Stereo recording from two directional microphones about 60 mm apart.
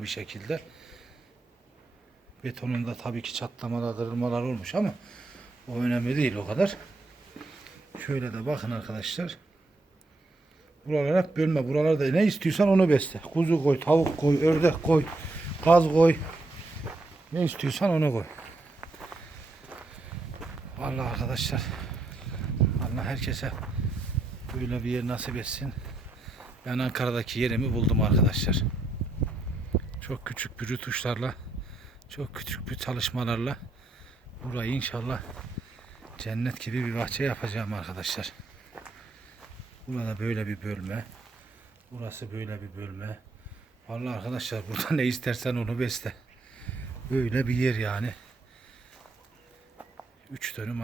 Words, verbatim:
bir şekilde. Betonunda tabii ki çatlamalar, kırılmalar olmuş ama o önemli değil o kadar. Şöyle de bakın arkadaşlar. Buralar hep bölme. Buralarda ne istiyorsan onu besle. Kuzu koy, tavuk koy, ördek koy, kaz koy. Ne istiyorsan onu koy. Vallahi arkadaşlar, Allah herkese böyle bir yer nasip etsin. Ben Ankara'daki yerimi buldum arkadaşlar. Çok küçük bir rütuşlarla, çok küçük bir çalışmalarla burayı inşallah cennet gibi bir bahçe yapacağım arkadaşlar. Burada böyle bir bölme. Burası böyle bir bölme. Vallahi arkadaşlar, burada ne istersen onu besle. Böyle bir yer yani. Üç dönüm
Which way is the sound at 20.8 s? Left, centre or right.
Centre.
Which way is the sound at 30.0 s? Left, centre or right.
Centre.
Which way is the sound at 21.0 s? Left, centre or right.
Centre.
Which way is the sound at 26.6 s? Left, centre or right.
Centre.